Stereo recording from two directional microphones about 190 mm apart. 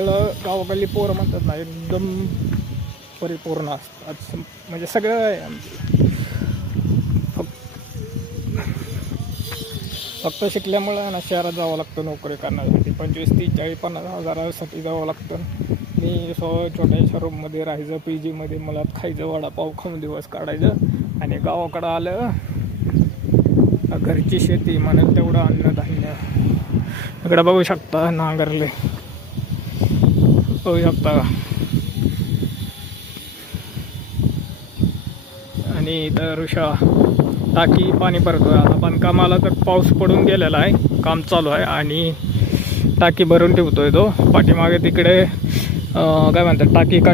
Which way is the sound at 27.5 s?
Centre (ahead or behind).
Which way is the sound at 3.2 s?
25° right (ahead or behind).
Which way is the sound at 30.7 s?
5° left (ahead or behind).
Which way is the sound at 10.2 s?
25° right (ahead or behind).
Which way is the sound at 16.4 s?
35° right (ahead or behind).